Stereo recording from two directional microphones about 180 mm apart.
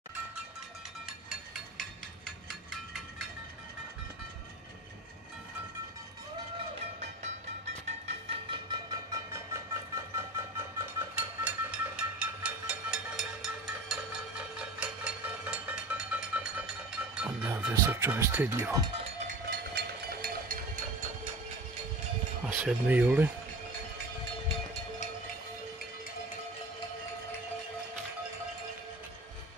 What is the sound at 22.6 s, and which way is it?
Speech, 10° right (ahead or behind).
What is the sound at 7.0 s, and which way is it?
Music, 40° right (ahead or behind).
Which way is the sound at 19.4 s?
60° right (ahead or behind).